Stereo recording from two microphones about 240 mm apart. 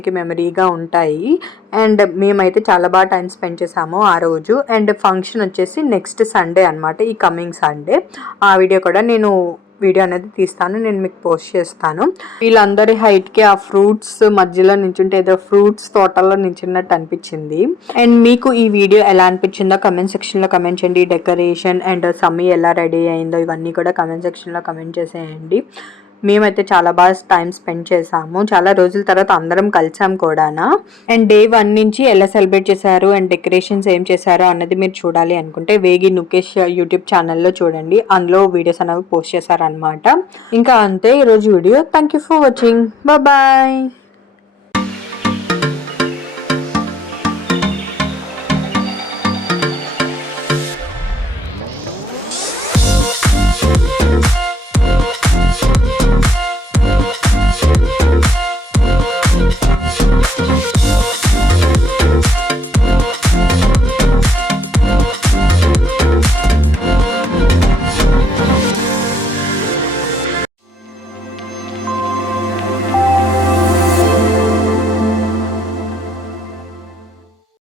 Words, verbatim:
మెమరీగా ఉంటాయి. అండ్ మేమైతే చాలా బాగా టైం స్పెండ్ చేసాము ఆ రోజు. అండ్ ఫంక్షన్ వచ్చేసి నెక్స్ట్ సండే అనమాట, ఈ కమింగ్ సండే. ఆ వీడియో కూడా నేను వీడియో అనేది తీస్తాను, నేను మీకు పోస్ట్ చేస్తాను. వీళ్ళందరి హైట్కి ఆ ఫ్రూట్స్ మధ్యలో నించుంటే ఏదో ఫ్రూట్స్ తోటల్లో నించున్నట్టు అనిపించింది. అండ్ మీకు ఈ వీడియో ఎలా అనిపించిందో కమెంట్ సెక్షన్లో కమెంట్ చేయండి. డెకరేషన్ అండ్ సమ్మీ ఎలా రెడీ అయిందో ఇవన్నీ కూడా కమెంట్ సెక్షన్లో కమెంట్ చేసేయండి. మేమైతే చాలా బాగా టైం స్పెండ్ చేసాము, చాలా రోజుల తర్వాత అందరం కలిసాం కూడా. అండ్ డే వన్ నుంచి ఎలా సెలబ్రేట్ చేశారు అండ్ డెకరేషన్స్ ఏం చేశారో అన్నది మీరు చూడాలి అనుకుంటే వేగి నుకేష్ యూట్యూబ్ ఛానల్లో చూడండి, అందులో వీడియోస్ అనేవి పోస్ట్ చేశారనమాట. ఇంకా అంతే ఈరోజు video. Thank you for watching, bye.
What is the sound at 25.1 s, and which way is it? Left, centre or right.
A woman's voice, centre.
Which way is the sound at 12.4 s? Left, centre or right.
Centre.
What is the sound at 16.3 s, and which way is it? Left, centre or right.
A woman's voice, centre.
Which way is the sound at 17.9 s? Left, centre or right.
Left.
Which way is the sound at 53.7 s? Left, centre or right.
Centre.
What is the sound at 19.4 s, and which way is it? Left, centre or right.
A woman's voice, left.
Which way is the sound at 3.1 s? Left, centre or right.
Centre.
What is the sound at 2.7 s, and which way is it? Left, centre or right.
A woman's voice, centre.